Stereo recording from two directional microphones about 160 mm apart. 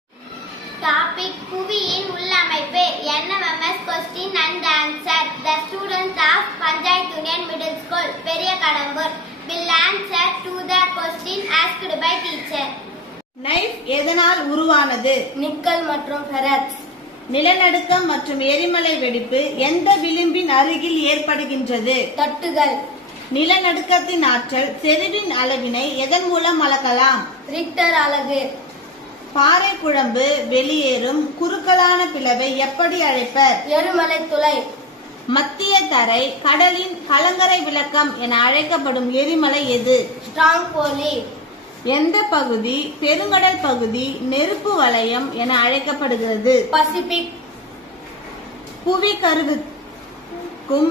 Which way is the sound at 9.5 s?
Centre (ahead or behind).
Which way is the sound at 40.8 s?
5° right (ahead or behind).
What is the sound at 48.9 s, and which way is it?
A woman's voice, 30° left (ahead or behind).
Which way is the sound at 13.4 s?
35° left (ahead or behind).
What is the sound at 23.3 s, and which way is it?
A woman's voice, 35° left (ahead or behind).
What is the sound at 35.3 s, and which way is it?
A woman's voice, 30° left (ahead or behind).